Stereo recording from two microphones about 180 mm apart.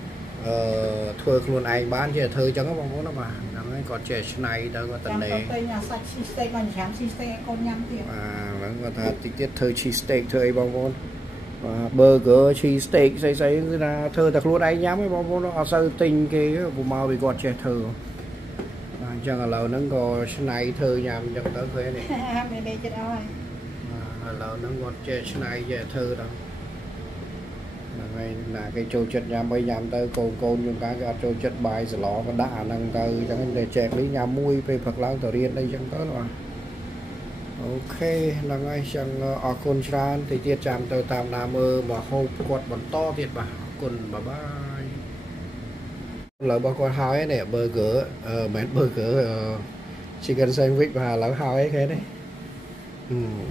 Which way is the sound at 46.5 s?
Centre (ahead or behind).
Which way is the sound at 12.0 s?
10° right (ahead or behind).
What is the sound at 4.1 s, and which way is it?
Speech, 10° right (ahead or behind).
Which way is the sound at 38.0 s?
Centre (ahead or behind).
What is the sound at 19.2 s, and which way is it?
Speech, 10° right (ahead or behind).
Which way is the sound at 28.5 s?
5° right (ahead or behind).